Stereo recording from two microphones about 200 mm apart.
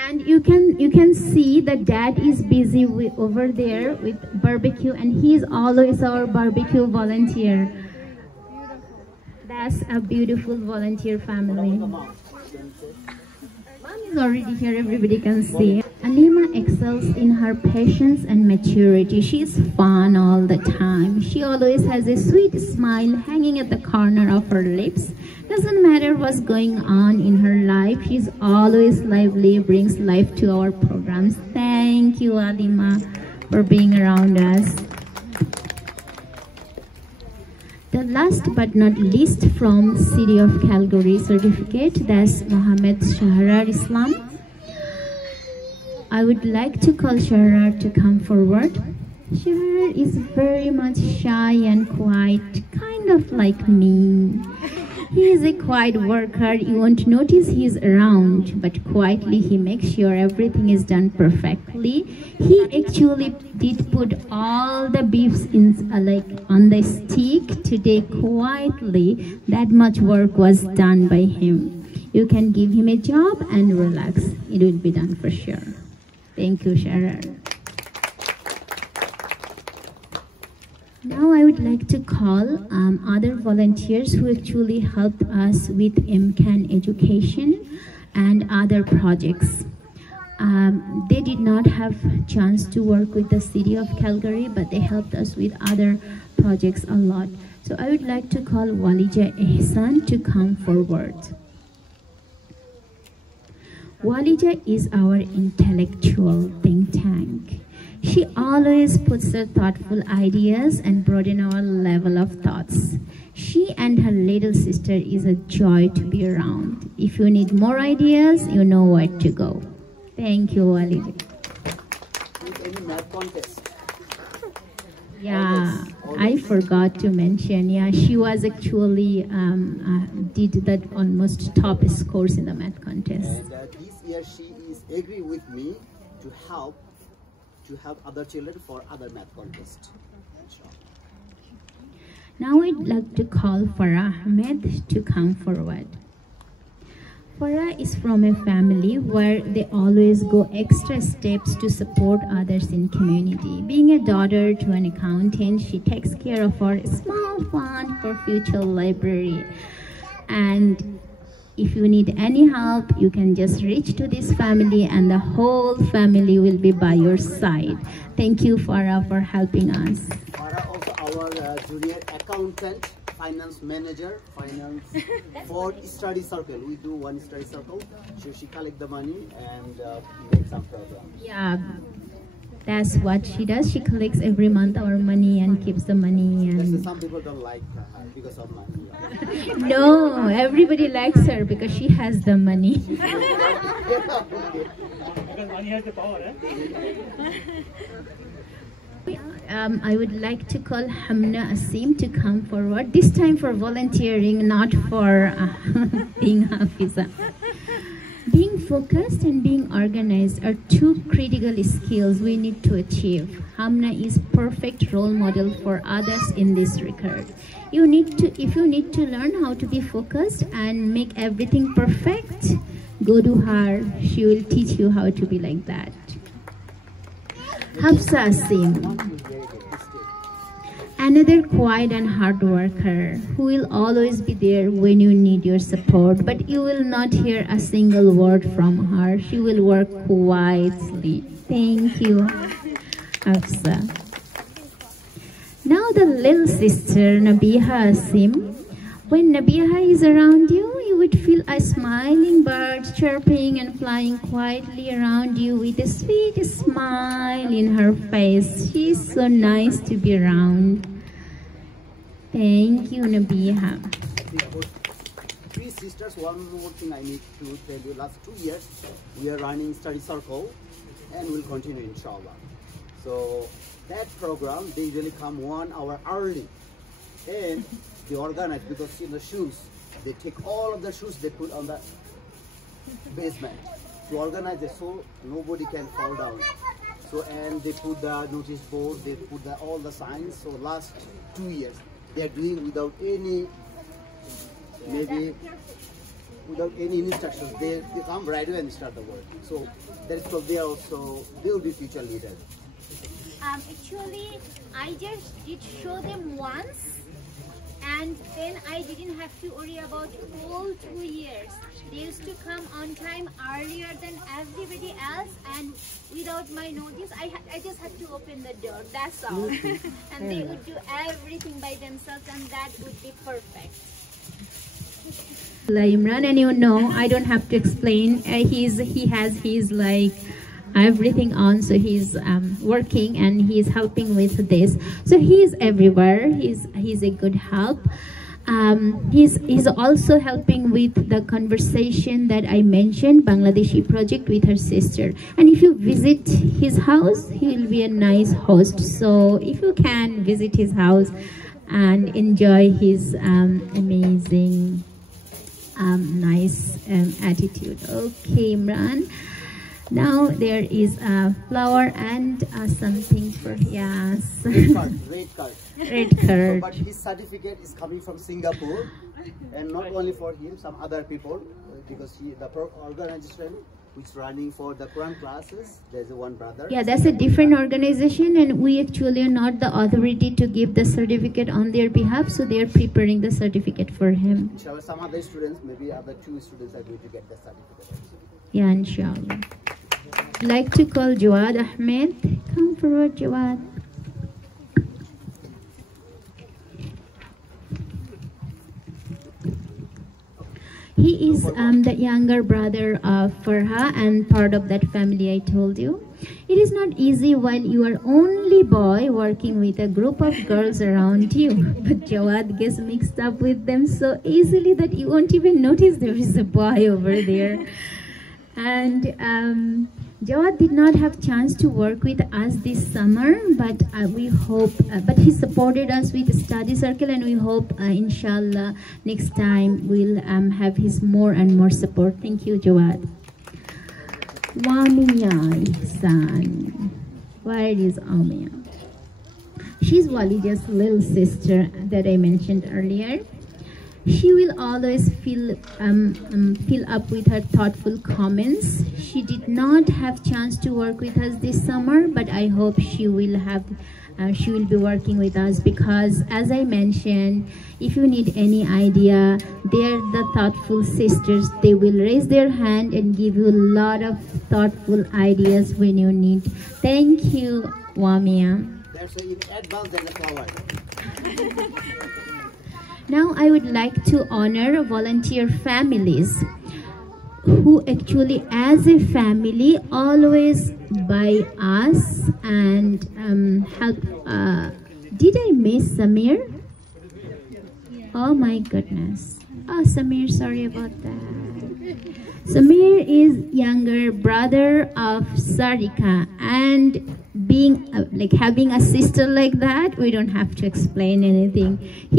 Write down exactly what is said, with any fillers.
And you can you can see that Dad is busy with, over there with barbecue, and he's always our barbecue volunteer. That's a beautiful volunteer family. Mom is already here, everybody can see. Alima excels in her patience and maturity. She is fun all the time. She always has a sweet smile hanging at the corner of her lips. Doesn't matter what's going on in her life, she's always lively, brings life to our programs. Thank you, Alima, for being around us. The last but not least from City of Calgary certificate, that's Mohammed Shahrar Islam. I would like to call Shahrar to come forward. Shahrar is very much shy and quiet, kind of like me. He is a quiet worker. You won't notice he's around, but quietly he makes sure everything is done perfectly. He actually did put all the beefs in uh, like on the stick today quietly. That much work was done by him. You can give him a job and relax. It will be done for sure. Thank you, Shahrar. Now I would like to call um, other volunteers who actually helped us with M CAN education and other projects. Um, they did not have chance to work with the City of Calgary, but they helped us with other projects a lot. So I would like to call Walija Ehsan to come forward. Walija is our intellectual think tank. She always puts her thoughtful ideas and broaden our level of thoughts. She and her little sister is a joy to be around. If you need more ideas, you know where to go. Thank you, Walija. Yeah, I forgot to mention, yeah, she was actually, um, uh, did that almost top scores in the math contest. And uh, this year she is agree with me to help to help other children for other math contests. Now we'd like to call Farah Ahmed to come forward. Farah is from a family where they always go extra steps to support others in community. Being a daughter to an accountant, she takes care of our small fund for future library. And if you need any help, you can just reach to this family and the whole family will be by your side. Thank you, Farah, for helping us. Farah also our uh, junior accountant, finance manager, finance for study circle. We do one study circle, so she collect the money and uh, make some programs. Yeah, that's what she does. She collects every month our money and keeps the money. And some people don't like her because of money. No, everybody likes her because she has the money. Because money has the power, eh? Um, I would like to call Hamna Asim to come forward, this time for volunteering, not for uh, being Hafiza. Being focused and being organized are two critical skills we need to achieve. Hamna is perfect role model for others in this regard. You need to, if you need to learn how to be focused and make everything perfect, go to her. She will teach you how to be like that. Hafsa Asim, another quiet and hard worker who will always be there when you need your support, but you will not hear a single word from her. She will work quietly. Thank you, Hafsa. Now the little sister, Nabiha Asim. When Nabiha is around you, you would feel a smiling bird chirping and flying quietly around you with a sweet smile in her face. She's so nice to be around. Thank you, Nabiha. Three sisters, one more thing I need to tell you. Last two years, we are running study circle. and we'll continue inshallah. So that program, they usually come one hour early, and they organize, because in the shoes, they take all of the shoes, they put on the basement to organize it so nobody can fall down. So, and they put the notice board, they put the, all the signs. So last two years, they are doing without any, maybe without any instructions. They, they come right away and start the work. So that's what they also, they will be future leaders. Um, actually, I just did show them once, and then I didn't have to worry about whole two years. They used to come on time earlier than everybody else, and without my notice, I I just had to open the door. That's all. And they would do everything by themselves, and that would be perfect. Imran, and you know, I don't have to explain. Uh, he's he has his like everything on, so he's um, working and he's helping with this. So he's everywhere. He's he's a good help. Um, he's he's also helping with the conversation that I mentioned, Bangladeshi project, with her sister. And if you visit his house, he will be a nice host. So if you can visit his house and enjoy his um, amazing, um, nice um, attitude. Okay, Imran. Now there is a flower and uh, something for yes. Red card, red card. Red card. So, but his certificate is coming from Singapore, and not only for him, some other people, because he, the organization which is running for the Quran classes, there's a one brother. Yeah, that's a different organization, and we actually are not the authority to give the certificate on their behalf, so they are preparing the certificate for him. Inshallah, some other students, maybe other two students are going to get the certificate. Yeah, inshallah. I'd like to call Jawad Ahmed. Come forward, Jawad. He is um, the younger brother of Farha and part of that family I told you. It is not easy while you are only boy working with a group of girls around you. But Jawad gets mixed up with them so easily that you won't even notice there is a boy over there. And um, Jawad did not have chance to work with us this summer, but uh, we hope, uh, but he supported us with the study circle, and we hope, uh, inshallah, next time we'll um, have his more and more support. Thank you, Jawad. Wamiya son. Where is Wamiya? She's Walida's little sister that I mentioned earlier. She will always fill, um, um, fill up with her thoughtful comments. She did not have chance to work with us this summer, but I hope she will have, uh, she will be working with us, because as I mentioned, if you need any idea, they're the thoughtful sisters. They will raise their hand and give you a lot of thoughtful ideas when you need. Thank you, Wamiya. There's an advance and a flower. Now I would like to honor volunteer families who actually as a family always by us and um, help. Uh, did I miss Samir? Oh my goodness. Oh Samir, sorry about that. Samir is younger brother of Sarika, and being uh, like having a sister like that, we don't have to explain anything. He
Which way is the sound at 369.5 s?
15° left (ahead or behind).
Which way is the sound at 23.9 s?
5° right (ahead or behind).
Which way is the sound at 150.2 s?
20° right (ahead or behind).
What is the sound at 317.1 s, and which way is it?
A woman's voice, 5° right (ahead or behind).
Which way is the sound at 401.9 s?
5° right (ahead or behind).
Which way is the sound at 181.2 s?
5° right (ahead or behind).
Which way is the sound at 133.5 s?
20° left (ahead or behind).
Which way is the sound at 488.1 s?
5° right (ahead or behind).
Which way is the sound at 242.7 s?
40° right (ahead or behind).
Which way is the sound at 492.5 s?
10° right (ahead or behind).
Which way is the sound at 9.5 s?
5° right (ahead or behind).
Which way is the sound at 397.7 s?
5° right (ahead or behind).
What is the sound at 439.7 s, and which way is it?
A woman's voice, 10° right (ahead or behind).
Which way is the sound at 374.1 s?
15° left (ahead or behind).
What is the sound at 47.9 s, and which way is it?
Speech, 5° right (ahead or behind).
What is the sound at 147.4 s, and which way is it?
A woman's voice, 5° right (ahead or behind).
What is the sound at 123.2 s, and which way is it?
Run, 5° left (ahead or behind).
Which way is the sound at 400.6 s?
5° right (ahead or behind).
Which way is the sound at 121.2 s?
45° right (ahead or behind).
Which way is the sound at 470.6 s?
40° right (ahead or behind).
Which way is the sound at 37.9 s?
10° right (ahead or behind).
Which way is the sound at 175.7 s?
20° left (ahead or behind).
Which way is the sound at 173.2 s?
20° left (ahead or behind).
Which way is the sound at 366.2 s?
5° right (ahead or behind).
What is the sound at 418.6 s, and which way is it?
A woman's voice, 5° right (ahead or behind).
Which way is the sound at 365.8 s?
40° left (ahead or behind).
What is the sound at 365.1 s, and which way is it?
Speech, 25° left (ahead or behind).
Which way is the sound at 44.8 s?
10° right (ahead or behind).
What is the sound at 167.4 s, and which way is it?
Speech, 5° right (ahead or behind).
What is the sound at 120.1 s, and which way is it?
A woman's voice, 5° right (ahead or behind).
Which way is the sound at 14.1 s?
5° right (ahead or behind).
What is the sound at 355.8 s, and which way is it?
A woman's voice, 5° right (ahead or behind).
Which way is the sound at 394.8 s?
5° right (ahead or behind).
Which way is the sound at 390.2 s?
Centre (ahead or behind).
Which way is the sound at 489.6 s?
10° right (ahead or behind).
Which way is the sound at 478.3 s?
5° right (ahead or behind).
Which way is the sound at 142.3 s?
5° right (ahead or behind).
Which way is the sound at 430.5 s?
5° right (ahead or behind).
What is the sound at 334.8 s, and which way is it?
A woman's voice, 10° right (ahead or behind).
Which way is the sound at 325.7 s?
5° right (ahead or behind).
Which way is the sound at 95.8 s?
5° right (ahead or behind).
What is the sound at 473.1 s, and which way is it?
A woman's voice, 10° right (ahead or behind).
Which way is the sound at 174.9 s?
45° left (ahead or behind).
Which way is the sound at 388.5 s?
5° right (ahead or behind).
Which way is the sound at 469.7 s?
45° right (ahead or behind).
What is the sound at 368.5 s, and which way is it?
A woman's voice, 5° right (ahead or behind).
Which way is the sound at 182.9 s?
10° right (ahead or behind).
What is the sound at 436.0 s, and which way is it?
A woman's voice, 10° right (ahead or behind).